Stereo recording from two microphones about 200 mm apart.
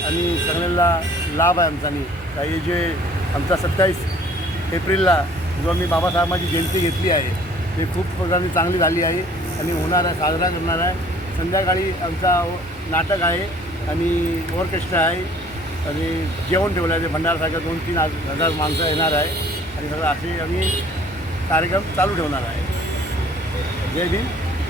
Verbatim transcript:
आणि सगळ्यांना लाभ आहे आमचा. आणि काही जे आमचा सत्तावीस एप्रिलला जो आम्ही बाबासाहेबांची जयंती घेतली आहे ते खूप प्रकारे चांगली झाली आहे आणि होणार आहे, साजरा करणार आहे. संध्याकाळी आमचा नाटक आहे आणि ऑर्केस्ट्रा आहे आणि जेवण ठेवलं आहे. ते भंडारसारखं दोन तीन हजार माणसं येणार आहे आणि सगळं असे आम्ही कार्यक्रम चालू ठेवणार आहे. जय भीम.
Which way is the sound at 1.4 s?
15° left (ahead or behind).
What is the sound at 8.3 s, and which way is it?
Speech, 15° left (ahead or behind).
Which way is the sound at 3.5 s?
15° left (ahead or behind).